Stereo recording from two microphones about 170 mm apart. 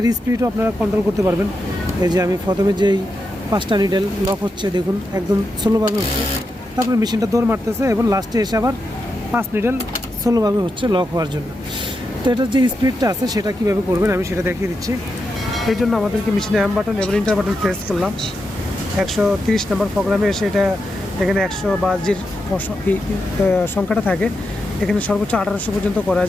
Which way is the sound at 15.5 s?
Centre (ahead or behind).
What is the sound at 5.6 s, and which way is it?
Speech, 15° right (ahead or behind).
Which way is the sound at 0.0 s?
20° right (ahead or behind).